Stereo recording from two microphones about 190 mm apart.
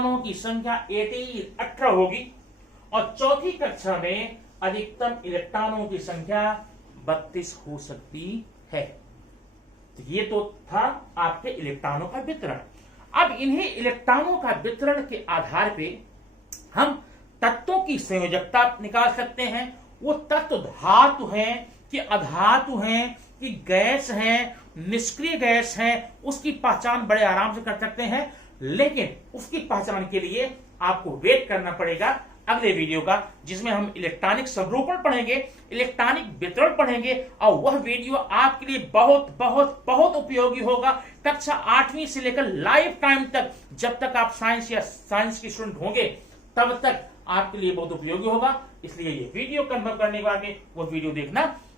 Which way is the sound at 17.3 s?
Centre (ahead or behind).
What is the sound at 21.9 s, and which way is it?
Speech, centre (ahead or behind).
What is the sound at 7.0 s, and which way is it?
Speech, 15° left (ahead or behind).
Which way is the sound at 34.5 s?
Centre (ahead or behind).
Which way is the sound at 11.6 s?
10° left (ahead or behind).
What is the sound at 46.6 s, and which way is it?
A man's voice, 25° left (ahead or behind).